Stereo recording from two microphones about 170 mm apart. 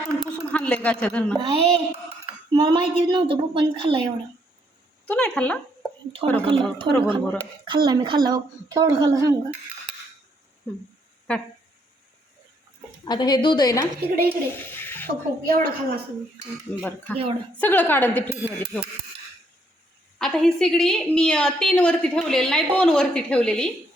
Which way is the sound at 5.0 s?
5° left (ahead or behind).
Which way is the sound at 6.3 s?
30° right (ahead or behind).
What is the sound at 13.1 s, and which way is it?
A woman's voice, 25° left (ahead or behind).